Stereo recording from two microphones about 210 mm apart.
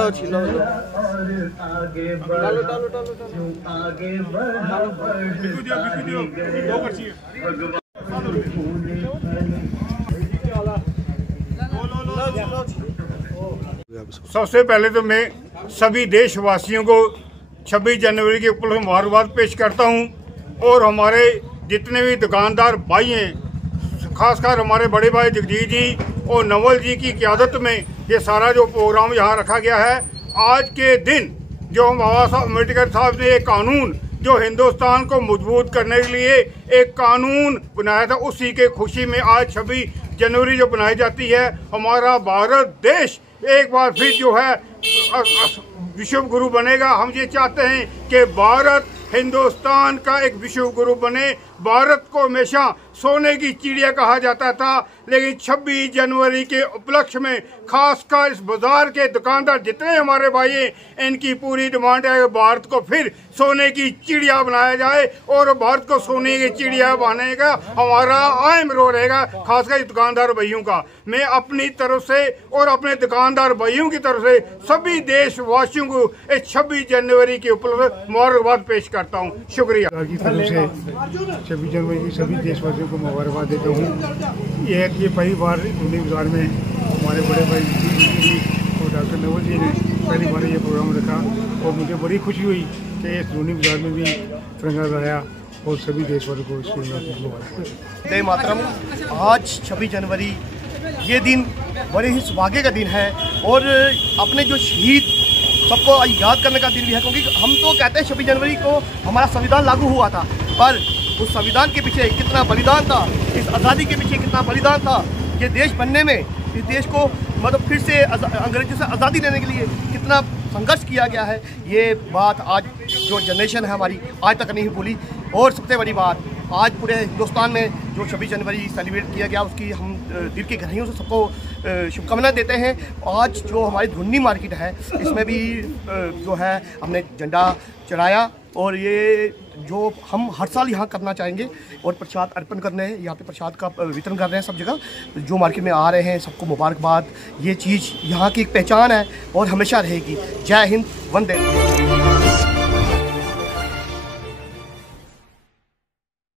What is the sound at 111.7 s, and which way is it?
Speech, centre (ahead or behind).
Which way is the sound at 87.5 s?
50° left (ahead or behind).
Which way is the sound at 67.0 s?
Centre (ahead or behind).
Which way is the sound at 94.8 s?
Centre (ahead or behind).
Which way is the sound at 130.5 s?
Centre (ahead or behind).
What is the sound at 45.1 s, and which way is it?
A man's voice, 5° right (ahead or behind).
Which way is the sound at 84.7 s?
Centre (ahead or behind).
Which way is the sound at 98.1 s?
Centre (ahead or behind).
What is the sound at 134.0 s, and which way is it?
Speech, centre (ahead or behind).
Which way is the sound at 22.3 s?
Centre (ahead or behind).